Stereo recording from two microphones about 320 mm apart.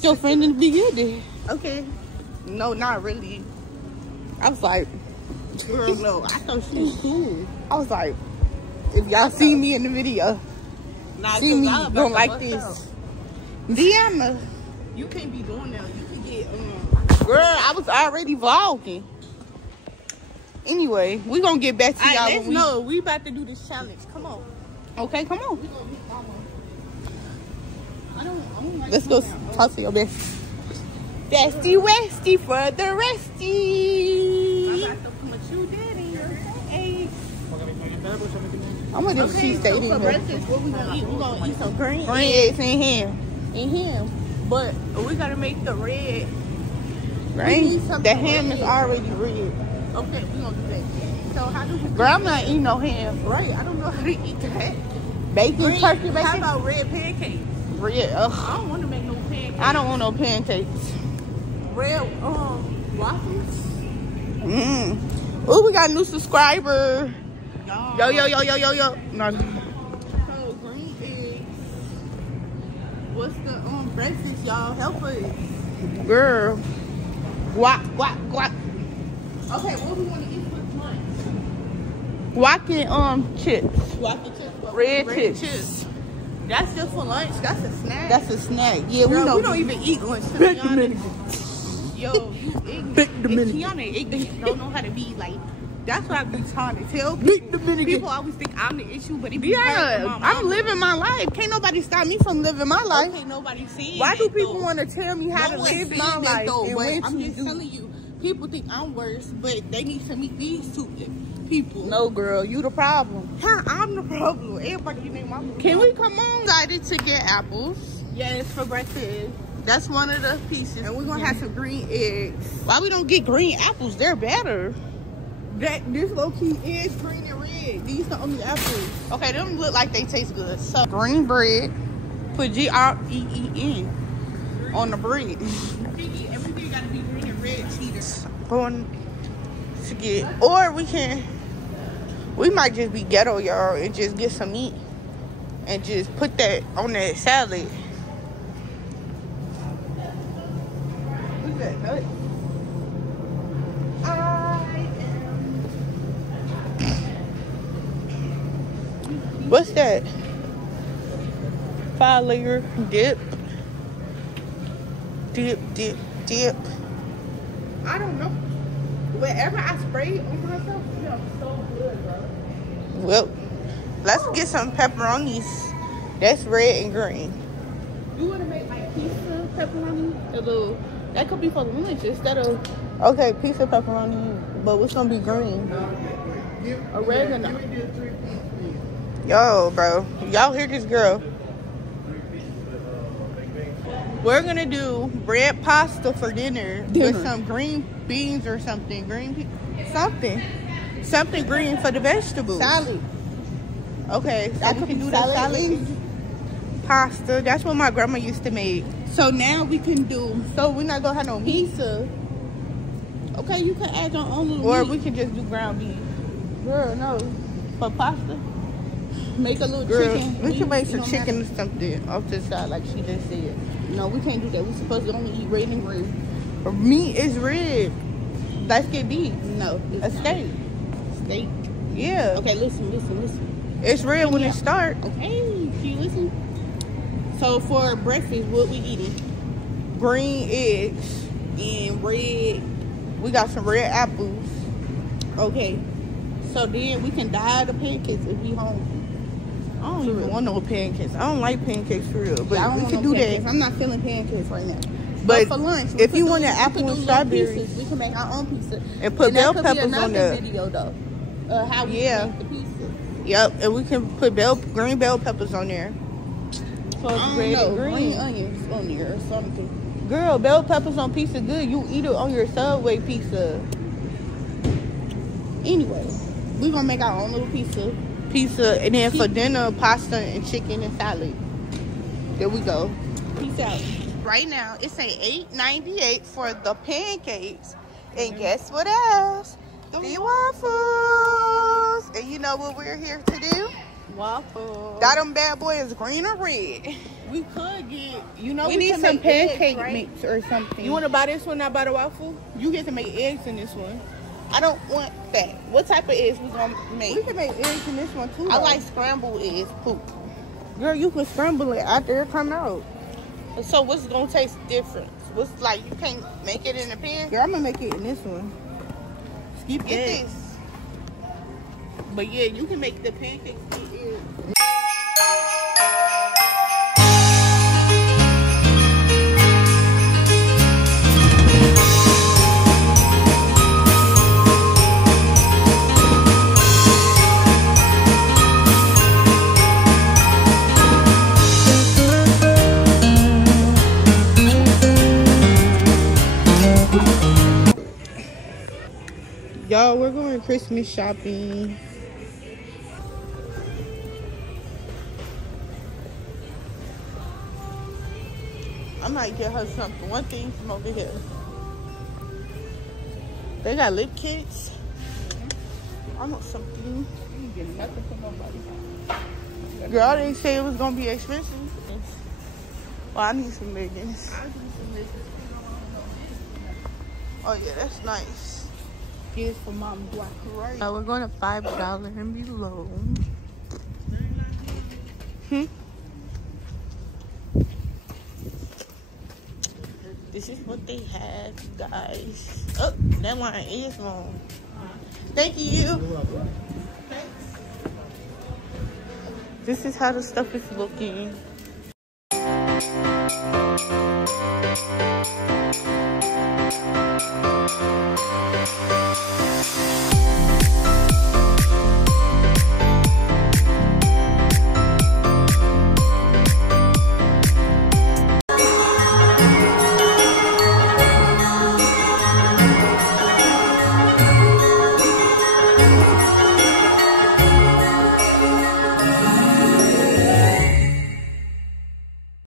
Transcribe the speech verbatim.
Your friend in the beginning. Okay. No, not really. I was like, girl, no. I thought she was cool. I was like, if y'all see me in the video, nah, see me going like this. Out. Deanna. You can't be doing that. You can get, um... Girl, I was already vlogging. Anyway, we gonna get back to y'all. Let's we... know. We about to do this challenge. Come on. Okay, come on. We gonna meet Mama. I don't, I don't like Let's go now. Talk to your best. Bestie Westie for the restie. I got to put you daddy. Hey. I'm gonna just okay, stay so in for breakfast, what we gonna eat? We gonna eat some green eggs and ham. And ham. But we gotta make the red. Right? The ham red. Is already red. Okay, we gonna do that. So how do we Girl, I'm not eating no ham. Right, I don't know how to eat that. Bacon, green, turkey bacon. How about red pancakes? Red, ugh. I don't want to make no pancakes. I don't want no pancakes. Red, um, waffles? Mmm. Oh, we got a new subscriber. Yo, yo, yo, yo, yo, yo. No. So, green eggs. What's the um breakfast, y'all? Help us. Girl. Guac, guac, guac. Okay, what do we want to eat for lunch? Guac and um chips. Guac and chips. What? Red, Red chips. chips. That's just for lunch. That's a snack. That's a snack. Yeah, Girl, we know. We don't even eat lunch. Big Dominican. Yo, you ignorant. Big Dominican. Tiana ignorant. Don't know how to be like. That's what I be trying to tell people. People always think I'm the issue, but it be yeah, I'm living my life. Can't nobody stop me from living my life. Can't nobody see Why do people want to tell me how no to live my life? Though, I'm just do. telling you, people think I'm worse, but they need to meet these two people. No, girl, you the problem. How I'm the problem? Everybody think my problem. Can we come on, guys, to get apples? Yes, for breakfast. That's one of the pieces. And we're gonna have some green eggs. Why we don't get green apples? They're better. That this low key is green and red. These the only apples. Okay, them look like they taste good. So green bread, put G R E E N on the bread. Everything gotta be green and red cheaters. On to get, or we can, we might just be ghetto, y'all, and just get some meat and just put that on that salad. Look at that nut. What's that? Five layer dip. Dip, dip, dip. I don't know. Wherever I spray on myself, it feels so good, bro. Well, let's oh. get some pepperonis. That's red and green. You want to make like pizza pepperoni? A little. That could be for lunch instead of. Okay, pizza pepperoni, but it's gonna be green. Oregano. Yo, bro, y'all hear this girl? We're gonna do bread pasta for dinner, dinner. with some green beans or something. Green pe something. Something green for the vegetables. Salad. Okay, so that we can do the salad. Pasta. That's what my grandma used to make. So now we can do, so we're not gonna have no pizza. Okay, you can add your own little Or meat. we can just do ground beef. Girl, no. For pasta? Make a little Girl, chicken. We can make some chicken or something off to the side like she just said. No, we can't do that. We're supposed to only eat red and green. Meat is red. Let's get beef. No. A steak. Steak? Yeah. Okay, listen, listen, listen. It's red when yeah. it starts. Okay, can you listen? So for breakfast, what we eating? Green eggs. And red. We got some red apples. Okay. So then we can dye the pancakes if we hungry. I don't even want no pancakes. I don't like pancakes for real, but yeah, we can no do pancakes. that. I'm not feeling pancakes right now. But, but for lunch, if you want an apple and strawberries, we can make our own pizza and put and bell peppers on the video though. Uh, how we yeah. make the pizza. Yep, and we can put bell green bell peppers on there. So it's red and green. green onions on there or something. Girl, bell peppers on pizza good. You eat it on your Subway pizza. Anyway, we're gonna make our own little pizza. Pizza, and then for dinner, pasta and chicken and salad. There we go. Peace out. Right now, it's a eight ninety-eight for the pancakes. And guess what else? The waffles. And you know what we're here to do? Waffles. Got them bad boys green or red. We could get, you know, we, we need some pancake eggs, right? mix or something. You want to buy this one, not buy the waffle? You get to make eggs in this one. I don't want that. What type of eggs we gonna make? We can make eggs in this one too. I though. like scrambled eggs. Poop. Girl, you can scramble it after it come out. So what's gonna taste different? What's like you can't make it in a pan? Girl, I'm gonna make it in this one. Skip Get eggs. this. But yeah, you can make the pancakes with eggs. Y'all, we're going Christmas shopping. I might get her something. One thing from over here. They got lip kits. Mm-hmm. I want something. You ain't getting nothing from nobody. Girl, I didn't say it was gonna be expensive. Well, I need some leggings. I need some leggings. Oh yeah, that's nice. Here's for Mom Black, right? Uh, we're going to five dollars and below. Hmm? This is what they have, you guys. Oh, that line is long. Thank you. Thanks. This is how the stuff is looking.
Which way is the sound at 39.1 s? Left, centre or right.
Right.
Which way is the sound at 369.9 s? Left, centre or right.
Centre.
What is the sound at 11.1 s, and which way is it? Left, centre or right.
A woman's voice, centre.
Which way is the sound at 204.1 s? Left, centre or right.
Centre.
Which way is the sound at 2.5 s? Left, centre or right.
Centre.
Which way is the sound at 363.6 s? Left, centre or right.
Centre.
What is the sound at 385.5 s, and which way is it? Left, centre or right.
Speech, centre.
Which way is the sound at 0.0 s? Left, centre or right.
Centre.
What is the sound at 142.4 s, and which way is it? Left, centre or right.
Speech, centre.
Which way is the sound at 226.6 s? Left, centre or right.
Centre.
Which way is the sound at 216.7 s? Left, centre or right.
Centre.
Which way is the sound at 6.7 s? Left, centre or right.
Centre.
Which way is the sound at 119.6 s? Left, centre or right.
Centre.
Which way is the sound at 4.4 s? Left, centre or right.
Right.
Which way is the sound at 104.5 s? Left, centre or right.
Centre.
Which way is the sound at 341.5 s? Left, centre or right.
Centre.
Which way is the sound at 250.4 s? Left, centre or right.
Centre.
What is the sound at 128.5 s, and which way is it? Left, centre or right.
Speech, centre.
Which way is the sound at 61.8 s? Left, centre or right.
Centre.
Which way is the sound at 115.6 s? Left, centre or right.
Right.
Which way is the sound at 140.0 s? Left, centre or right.
Centre.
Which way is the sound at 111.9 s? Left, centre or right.
Centre.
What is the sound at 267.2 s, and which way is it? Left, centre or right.
Speech, right.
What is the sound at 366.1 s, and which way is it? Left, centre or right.
Speech, centre.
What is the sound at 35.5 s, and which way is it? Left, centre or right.
Speech, right.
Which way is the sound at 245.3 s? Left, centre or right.
Centre.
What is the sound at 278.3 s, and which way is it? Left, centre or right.
A woman's voice, centre.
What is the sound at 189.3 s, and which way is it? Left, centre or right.
A woman's voice, centre.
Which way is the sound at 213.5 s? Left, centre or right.
Centre.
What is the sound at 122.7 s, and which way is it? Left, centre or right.
A woman's voice, left.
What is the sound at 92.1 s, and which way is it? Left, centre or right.
A woman's voice, centre.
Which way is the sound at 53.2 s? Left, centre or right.
Centre.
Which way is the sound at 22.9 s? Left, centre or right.
Centre.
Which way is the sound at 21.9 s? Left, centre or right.
Right.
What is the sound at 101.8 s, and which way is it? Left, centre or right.
A woman's voice, centre.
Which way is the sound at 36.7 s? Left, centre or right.
Right.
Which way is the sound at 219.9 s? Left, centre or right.
Centre.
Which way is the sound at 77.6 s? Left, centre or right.
Centre.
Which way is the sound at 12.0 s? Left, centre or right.
Centre.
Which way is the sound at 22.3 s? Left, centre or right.
Centre.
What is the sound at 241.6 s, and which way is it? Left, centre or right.
Speech, centre.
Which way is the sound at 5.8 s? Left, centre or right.
Left.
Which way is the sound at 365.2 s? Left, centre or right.
Centre.